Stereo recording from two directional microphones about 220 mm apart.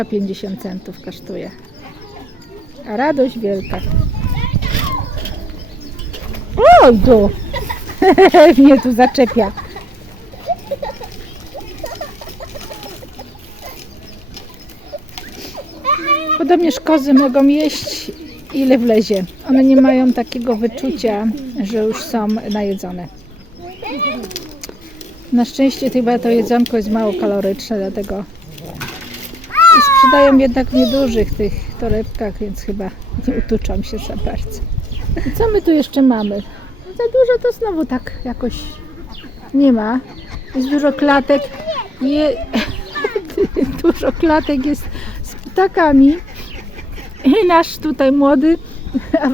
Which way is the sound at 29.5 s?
10° left (ahead or behind).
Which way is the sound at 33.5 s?
Centre (ahead or behind).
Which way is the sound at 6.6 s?
10° right (ahead or behind).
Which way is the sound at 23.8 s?
40° right (ahead or behind).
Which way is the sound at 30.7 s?
15° left (ahead or behind).